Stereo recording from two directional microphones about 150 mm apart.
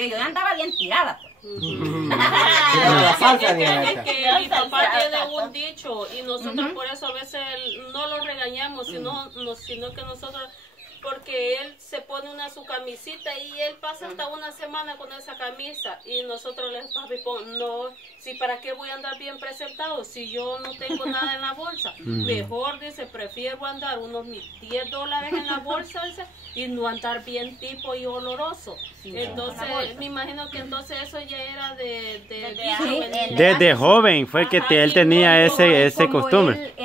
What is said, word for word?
Yo ya andaba bien tirada, pues. Uh-huh. La salsa, es que mi papá tiene un dicho y nosotros uh-huh. por eso a veces no lo regañamos, sino, uh-huh. no, sino que nosotros... Porque él se pone una su camisita y él pasa hasta una semana con esa camisa y nosotros les papi no, si para qué voy a andar bien presentado si yo no tengo nada en la bolsa. Mm. Mejor dice, prefiero andar unos diez dólares en la bolsa dice, y no andar bien tipo y oloroso. Sí, entonces me imagino que entonces eso ya era de, de, de, de, de, de desde joven fue que te, él tenía ese, ese costumbre. Él,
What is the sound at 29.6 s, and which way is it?
Speech, 5° left (ahead or behind).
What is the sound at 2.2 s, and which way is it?
Laughter, 5° right (ahead or behind).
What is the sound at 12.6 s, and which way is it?
A woman's voice, 10° left (ahead or behind).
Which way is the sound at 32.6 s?
5° right (ahead or behind).